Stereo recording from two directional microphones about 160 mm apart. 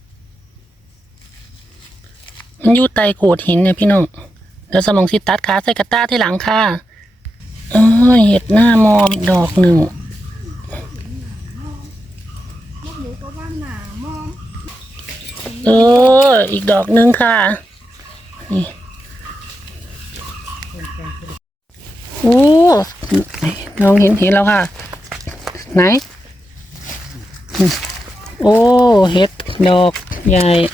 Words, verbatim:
มันอยู่ใต้โขดหินเนี่ยพี่น้องแล้วสมองสิตัดขาใส่กระต้าที่หลังค่ะเออเห็ดหน้ามอมดอกหนึ่งเอออีกดอกหนึ่งค่ะนี่โอ้น้องเห็นเห็นแล้วค่ะไหนโอ้เห็ดดอกใหญ่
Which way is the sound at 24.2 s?
15° left (ahead or behind).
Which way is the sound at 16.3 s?
10° left (ahead or behind).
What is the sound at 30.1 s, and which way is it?
Speech, 55° left (ahead or behind).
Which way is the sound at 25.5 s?
20° left (ahead or behind).